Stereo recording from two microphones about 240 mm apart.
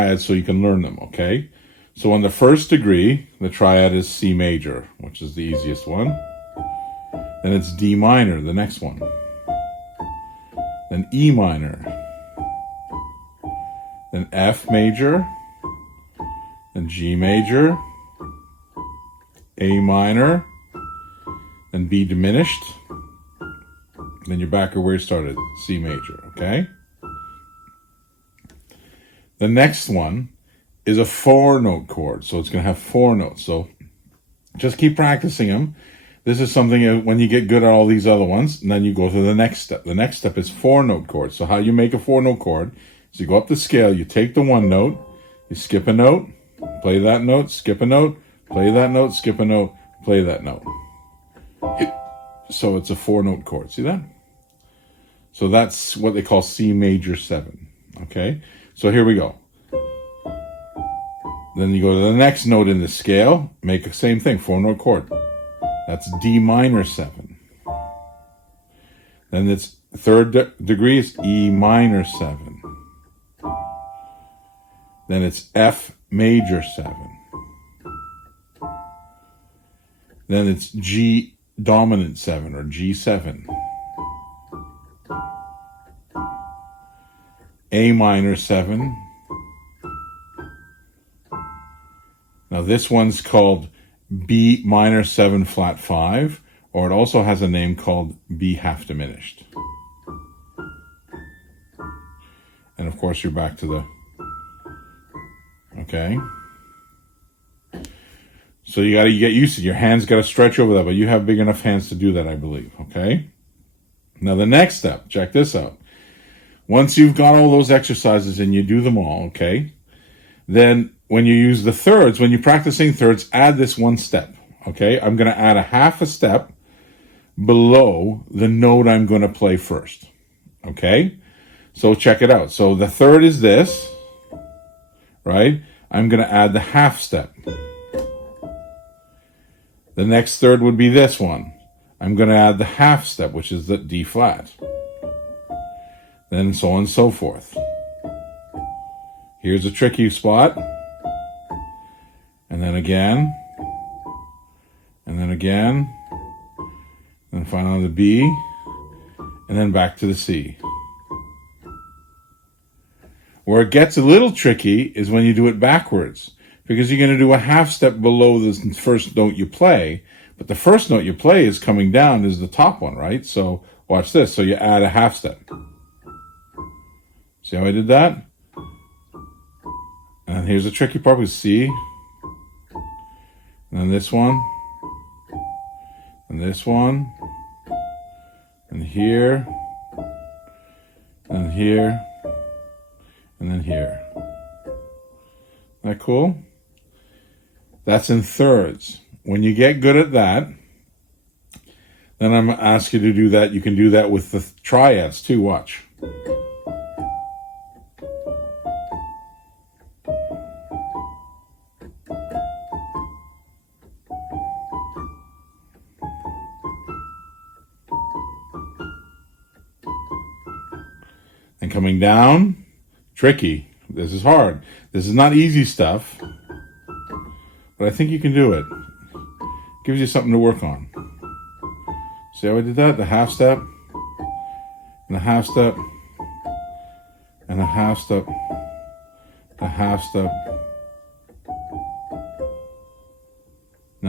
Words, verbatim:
so you can learn them, okay? So on the first degree, the triad is C major, which is the easiest one. Then it's D minor, the next one. Then E minor. Then F major. Then G major. A minor. Then B diminished. Then you're back at where you started, C major, okay? The next one is a four-note chord, so it's going to have four notes. So just keep practicing them. This is something when you get good at all these other ones, and then you go to the next step. The next step is four-note chord. So how you make a four-note chord is you go up the scale, you take the one note, you skip a note, play that note, skip a note, play that note, skip a note, play that note. So it's a four-note chord. See that? So that's what they call C major seven. Okay? So here we go. Then you go to the next note in the scale, make the same thing, four-note chord. That's D minor seven. Then its third de- degree is E minor seven. Then it's F major seven. Then it's G dominant seven or G seven. A minor seven. Now this one's called B minor seven flat five, or it also has a name called B half diminished. And of course you're back to the, okay? So you gotta get used to it. Your hands gotta stretch over that, but you have big enough hands to do that, I believe, okay? Now the next step, check this out. Once you've got all those exercises and you do them all, okay? Then when you use the thirds, when you're practicing thirds, add this one step, okay? I'm going to add a half a step below the note I'm going to play first, okay? So check it out. So the third is this, right? I'm going to add the half step. The next third would be this one. I'm going to add the half step, which is the D flat. Then so on and so forth. Here's a tricky spot. And then again. And then again. And finally the B. And then back to the C. Where it gets a little tricky is when you do it backwards. Because you're going to do a half step below the first note you play. But the first note you play is coming down is the top one, right? So watch this. So you add a half step. See how I did that? And here's the tricky part with C. And then this one. And this one. And here. And here. And then here. Isn't that cool? That's in thirds. When you get good at that, then I'm going to ask you to do that. You can do that with the triads too. Watch. And coming down, tricky. This is hard. This is not easy stuff, but I think you can do it. Gives you something to work on. See how I did that? The half step, and the half step, and the half step, the half step.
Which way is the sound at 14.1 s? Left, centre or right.
Left.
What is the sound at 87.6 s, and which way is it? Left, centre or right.
Speech, left.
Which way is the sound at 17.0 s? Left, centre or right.
Left.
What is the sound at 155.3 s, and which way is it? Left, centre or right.
Speech, left.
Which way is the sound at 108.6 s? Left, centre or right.
Left.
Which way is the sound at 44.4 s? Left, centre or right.
Left.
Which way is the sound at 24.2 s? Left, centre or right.
Left.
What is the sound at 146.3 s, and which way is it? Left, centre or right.
Speech, left.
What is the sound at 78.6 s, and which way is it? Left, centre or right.
Music, centre.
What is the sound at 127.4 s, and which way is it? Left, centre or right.
Speech, left.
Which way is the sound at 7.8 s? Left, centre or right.
Left.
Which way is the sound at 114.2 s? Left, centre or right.
Left.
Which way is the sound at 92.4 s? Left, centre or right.
Left.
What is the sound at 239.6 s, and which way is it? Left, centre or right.
Speech, left.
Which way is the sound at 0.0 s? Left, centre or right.
Left.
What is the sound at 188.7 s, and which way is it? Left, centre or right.
Speech, left.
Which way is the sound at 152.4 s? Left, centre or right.
Left.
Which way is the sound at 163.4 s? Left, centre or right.
Left.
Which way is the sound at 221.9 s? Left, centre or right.
Left.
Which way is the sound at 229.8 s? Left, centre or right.
Left.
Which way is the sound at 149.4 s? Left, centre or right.
Left.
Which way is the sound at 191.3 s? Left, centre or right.
Left.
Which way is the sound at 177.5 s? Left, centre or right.
Left.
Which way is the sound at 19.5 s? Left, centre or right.
Left.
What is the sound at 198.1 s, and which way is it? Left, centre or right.
Speech, left.